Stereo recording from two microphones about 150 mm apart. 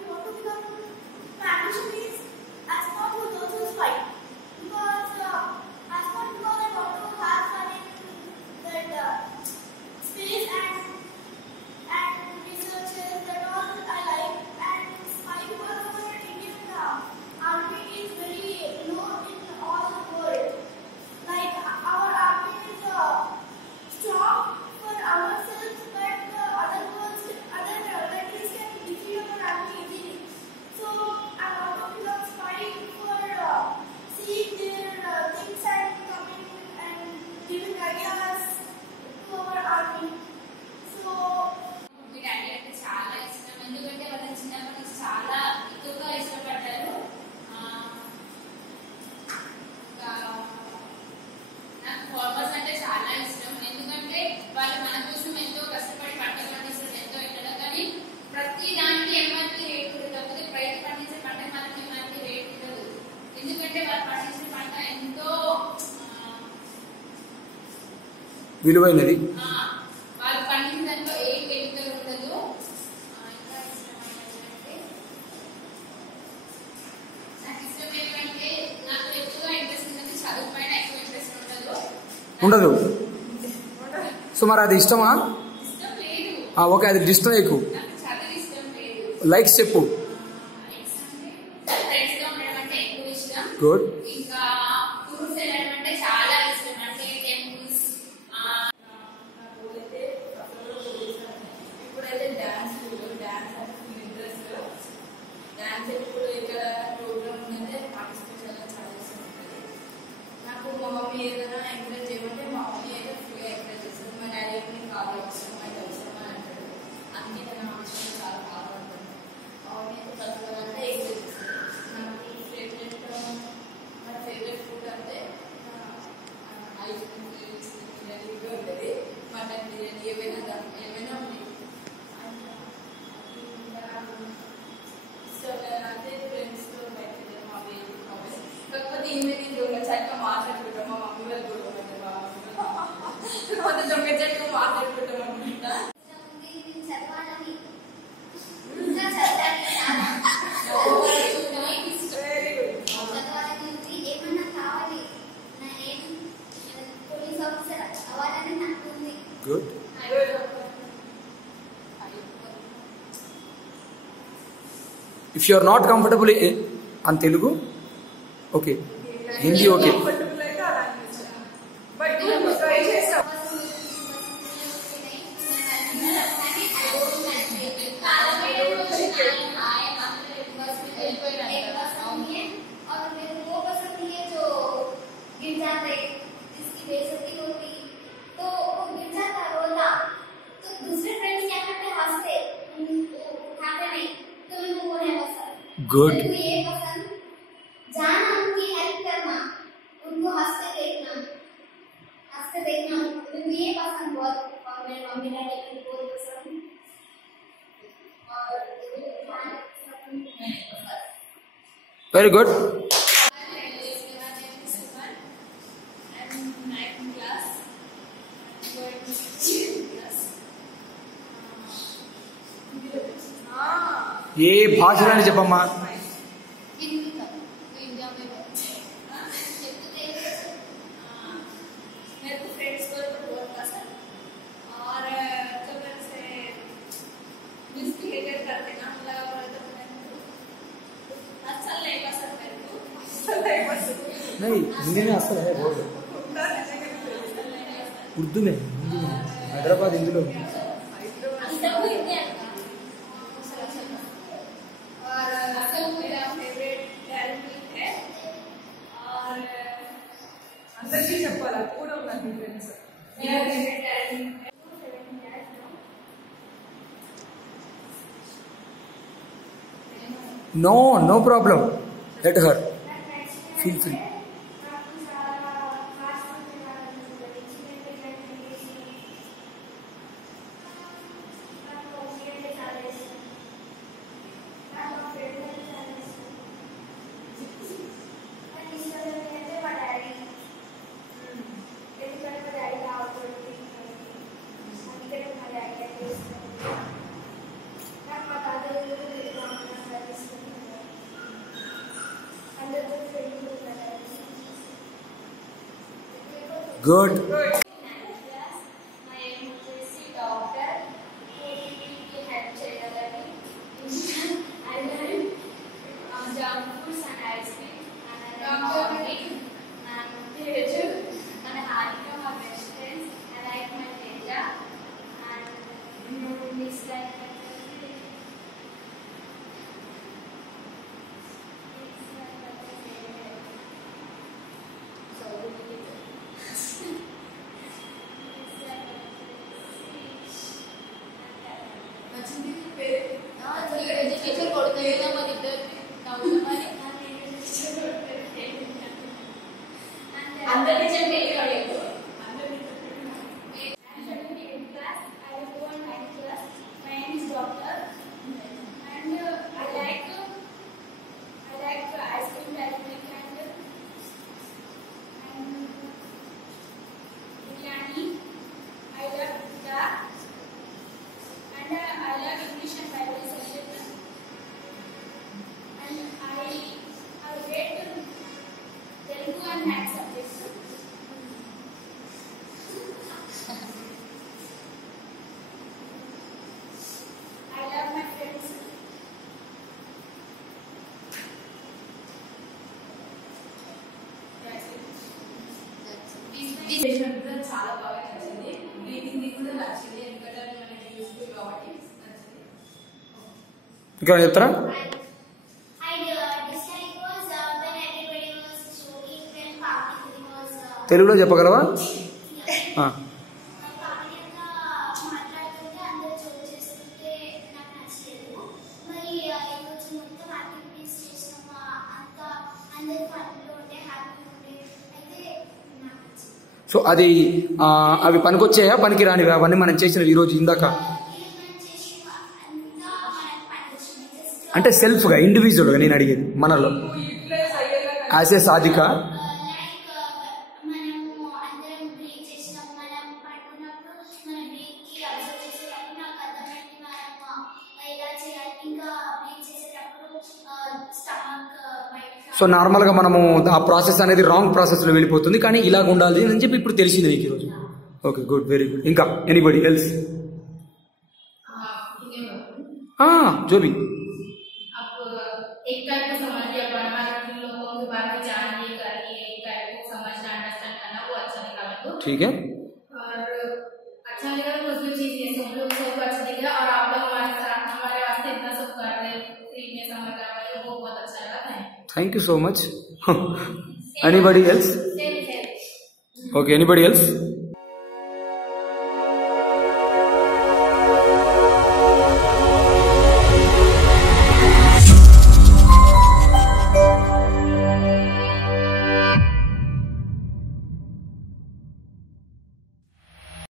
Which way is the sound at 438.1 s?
20° left (ahead or behind).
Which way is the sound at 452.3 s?
20° left (ahead or behind).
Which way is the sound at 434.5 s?
15° left (ahead or behind).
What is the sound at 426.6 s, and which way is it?
A man's voice, 25° left (ahead or behind).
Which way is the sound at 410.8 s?
20° left (ahead or behind).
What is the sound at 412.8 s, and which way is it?
A man's voice, 30° left (ahead or behind).